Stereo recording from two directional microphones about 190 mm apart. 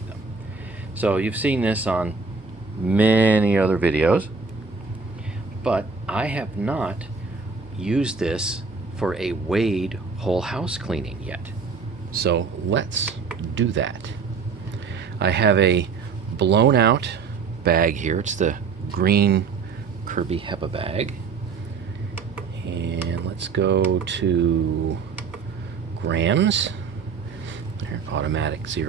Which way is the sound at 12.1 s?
60° right (ahead or behind).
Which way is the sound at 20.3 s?
25° right (ahead or behind).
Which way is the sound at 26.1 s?
70° right (ahead or behind).